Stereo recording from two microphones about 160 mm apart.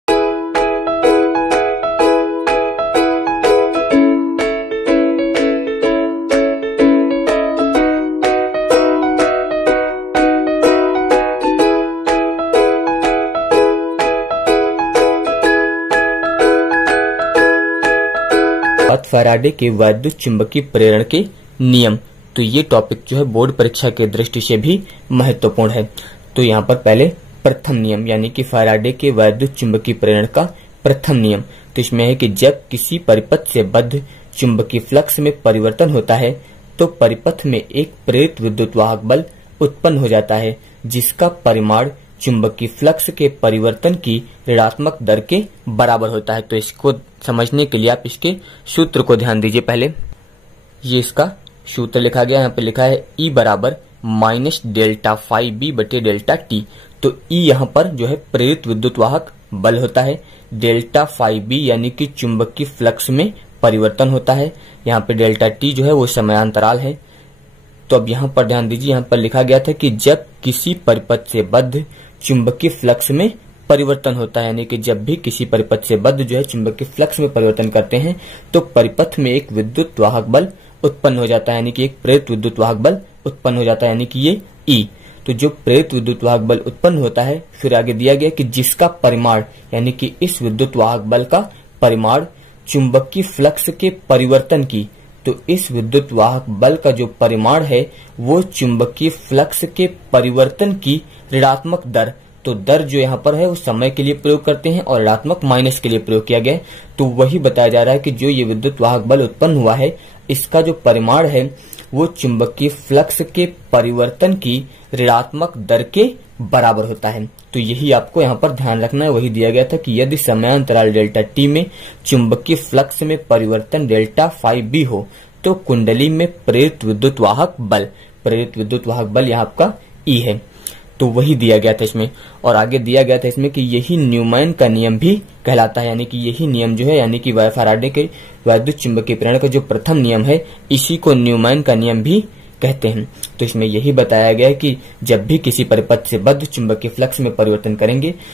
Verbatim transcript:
Faraday के वैद्युत चुंबकीय प्रेरण के नियम। तो ये टॉपिक जो है बोर्ड परीक्षा के दृष्टि से भी महत्वपूर्ण है। तो यहाँ पर पहले प्रथम नियम यानी कि फैराडे के वैद्युत चुंबकीय प्रेरण का प्रथम नियम, तो इसमें है कि जब किसी परिपथ से बद्ध चुंबकीय फ्लक्स में परिवर्तन होता है तो परिपथ में एक प्रेरित विद्युत वाहक बल उत्पन्न हो जाता है जिसका परिमाण चुंबकीय फ्लक्स के परिवर्तन की ऋणात्मक दर के बराबर होता है। तो इसको समझने के लिए आप इसके सूत्र को ध्यान दीजिए। पहले ये इसका सूत्र लिखा गया, यहाँ पे लिखा है ई बराबर माइनस डेल्टा फाइव बी बटे डेल्टा टी। तो ई यहाँ पर जो है प्रेरित विद्युत वाहक बल होता है, डेल्टा फाइव बी यानी कि चुंबकीय फ्लक्स में परिवर्तन होता है, यहाँ पे डेल्टा टी जो है वो समयांतराल है। तो अब यहाँ पर ध्यान दीजिए, यहाँ पर लिखा गया था कि जब किसी परिपथ से बद्ध चुंबकीय फ्लक्स में परिवर्तन होता है, यानी कि जब भी किसी परिपथ से बद्ध जो है चुंबकीय फ्लक्स में परिवर्तन करते हैं तो परिपथ में एक विद्युत वाहक बल उत्पन्न हो जाता है, यानी कि एक प्रेरित विद्युत वाहक बल उत्पन्न हो जाता है, यानी कि ये ई। तो जो प्रेरित विद्युत वाहक बल उत्पन्न होता है, फिर आगे दिया गया कि जिसका परिमाण यानी कि इस विद्युत वाहक बल का परिमाण चुंबकीय फ्लक्स के परिवर्तन की, तो इस विद्युत वाहक बल का जो परिमाण है वो चुंबकीय फ्लक्स के परिवर्तन की ऋणात्मक दर, तो दर जो यहाँ पर है वो समय के लिए प्रयोग करते हैं और ऋणात्मक माइनस के लिए प्रयोग किया गया है। तो वही बताया जा रहा है कि जो ये विद्युत वाहक बल उत्पन्न हुआ है इसका जो परिमाण है वो चुंबकीय फ्लक्स के परिवर्तन की ऋणात्मक दर के बराबर होता है। तो यही आपको यहाँ पर ध्यान रखना है। वही दिया गया था कि यदि समयांतराल डेल्टा टी में चुंबकीय फ्लक्स में परिवर्तन डेल्टा फाइव बी हो तो कुंडली में प्रेरित विद्युत वाहक बल, प्रेरित विद्युत वाहक बल यहाँ आपका ई है। तो वही दिया गया था इसमें, और आगे दिया गया था इसमें कि यही न्यूमैन का नियम भी कहलाता है, यानी कि यही नियम जो है यानी कि फैराडे के वैद्युत चुंबकीय प्रेरण का जो प्रथम नियम है इसी को न्यूमैन का नियम भी कहते हैं। तो इसमें यही बताया गया है कि जब भी किसी परिपथ से बद्ध चुंबकीय फ्लक्स में परिवर्तन करेंगे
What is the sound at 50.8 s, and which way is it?
Speech, 30° right (ahead or behind).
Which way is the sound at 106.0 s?
50° right (ahead or behind).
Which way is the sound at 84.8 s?
50° right (ahead or behind).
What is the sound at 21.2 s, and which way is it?
Speech, 35° right (ahead or behind).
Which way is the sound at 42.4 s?
50° right (ahead or behind).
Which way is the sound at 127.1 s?
35° right (ahead or behind).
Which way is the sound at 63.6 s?
40° right (ahead or behind).